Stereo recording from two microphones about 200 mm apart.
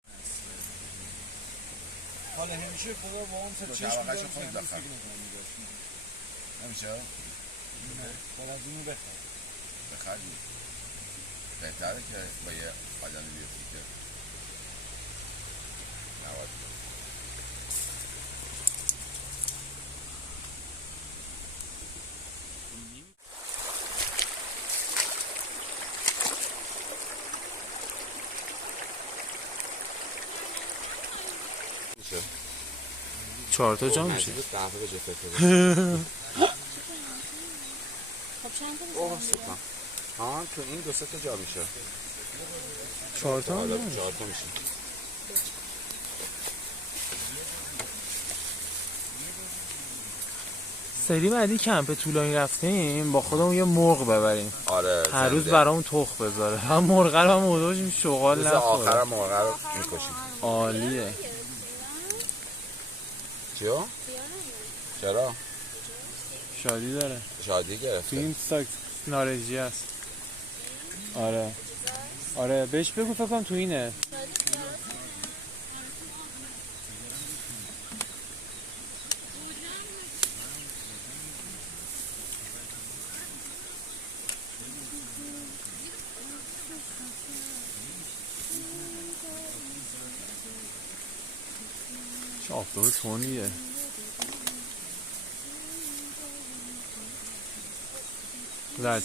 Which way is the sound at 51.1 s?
5° left (ahead or behind).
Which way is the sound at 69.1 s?
Centre (ahead or behind).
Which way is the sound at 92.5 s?
5° left (ahead or behind).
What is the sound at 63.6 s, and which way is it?
Speech, 20° right (ahead or behind).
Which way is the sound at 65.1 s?
25° right (ahead or behind).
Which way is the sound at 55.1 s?
5° left (ahead or behind).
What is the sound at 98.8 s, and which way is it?
Speech, centre (ahead or behind).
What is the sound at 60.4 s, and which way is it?
Speech, centre (ahead or behind).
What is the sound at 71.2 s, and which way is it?
Speech, 10° right (ahead or behind).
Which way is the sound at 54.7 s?
5° right (ahead or behind).